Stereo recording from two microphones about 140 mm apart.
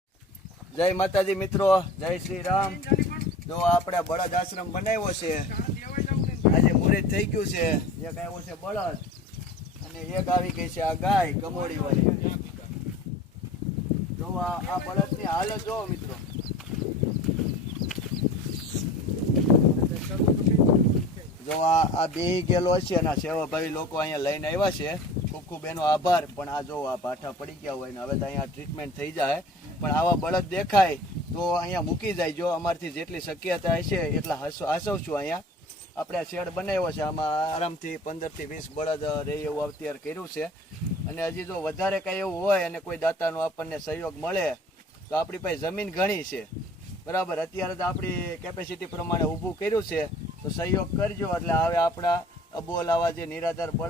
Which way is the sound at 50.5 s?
20° left (ahead or behind).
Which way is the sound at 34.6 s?
15° left (ahead or behind).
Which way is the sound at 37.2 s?
45° left (ahead or behind).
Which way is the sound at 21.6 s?
55° left (ahead or behind).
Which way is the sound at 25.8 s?
25° left (ahead or behind).